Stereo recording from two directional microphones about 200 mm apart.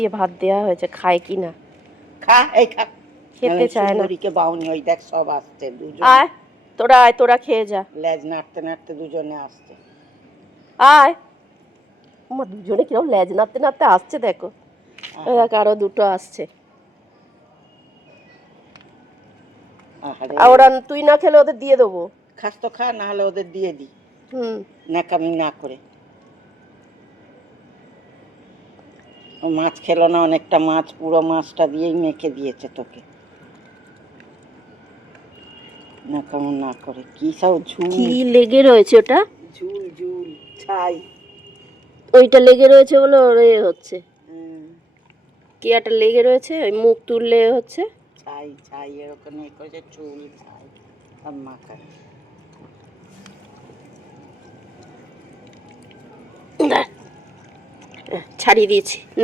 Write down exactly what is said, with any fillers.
ভাত দেওয়া হয়েছে, খায় কি না? খা, এই খা। খেতে চায় না। সুন্দরীকে বাউনি, ওই দেখ সব আসছে দুজন। আয় তোরা, আয় তোরা খেয়ে যা। লেজ নাড়তে নাড়তে দুজনে আসছে। আয় আমার দুজনে কিরকম লেজ নাড়তে নাড়তে আসছে দেখো। দেখ আরো দুটো আসছে। ওরা তুই না খেলে ওদের দিয়ে দেবো। খাস তো খা, না হলে ওদের দিয়ে দি। হুম, ন্যাকামি না করে। মাছ খেলো না, অনেকটা মাছ পুরো মাছটা দিয়েই মেখে দিয়েছে তোকে। ন্যাকামি না করে। কি সব ঝুল কি লেগে রয়েছে, ওটা ঝুল ঝুল ছাই, ওইটা লেগে রয়েছে বলে ওরে হচ্ছে। কি একটা লেগে রয়েছে, ওই মুখ তুললে হচ্ছে ছাই ছাই, এর ওখানে করেছে চুল ছাই আর মাখা। ছাড়িয়ে দিয়েছি।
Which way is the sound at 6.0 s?
Centre (ahead or behind).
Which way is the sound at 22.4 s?
45° right (ahead or behind).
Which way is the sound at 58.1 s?
15° right (ahead or behind).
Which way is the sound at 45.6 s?
10° right (ahead or behind).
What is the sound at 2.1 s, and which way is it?
Speech, 40° right (ahead or behind).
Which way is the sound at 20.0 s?
35° right (ahead or behind).